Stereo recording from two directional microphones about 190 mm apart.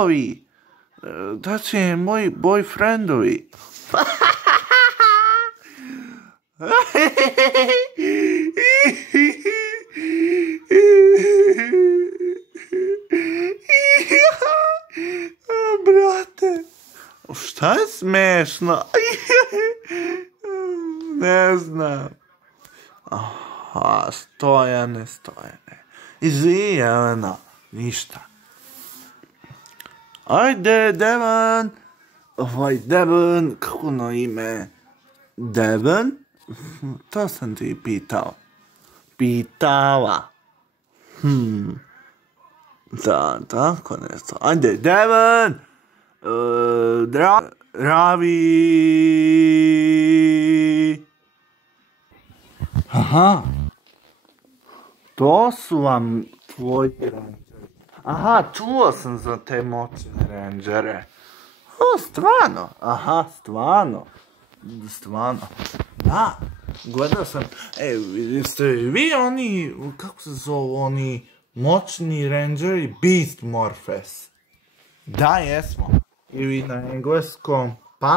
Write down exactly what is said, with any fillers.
Taci je moj boyfriendovi. Brate, šta je smešno? Ne znam. Aha, Stojane, Stojane. Izvi, Jelena, ništa. Ajde, Devan. Ovaj, Devan, kako ono ime? Devan? To sam ti pitao. Pitala. Hmm. Da, tako nešto. Ajde, Devan! Uh, dra... Ravi... Aha. To su vam tvoji rangeri. Aha, čuo sam za te moćne rangere. O, stvarno. Aha, stvarno. Stvarno. Da, gledao sam. E, jeste vi oni, kako se zovu oni moćni rangeri Beast Morphers? Da, jesmo. Ili na engleskom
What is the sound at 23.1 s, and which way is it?
Speech, 30° right (ahead or behind).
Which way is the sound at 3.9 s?
10° right (ahead or behind).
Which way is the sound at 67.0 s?
Centre (ahead or behind).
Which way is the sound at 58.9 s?
15° right (ahead or behind).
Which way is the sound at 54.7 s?
20° left (ahead or behind).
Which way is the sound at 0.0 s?
5° right (ahead or behind).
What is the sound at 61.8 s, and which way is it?
Speech, centre (ahead or behind).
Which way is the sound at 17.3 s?
5° right (ahead or behind).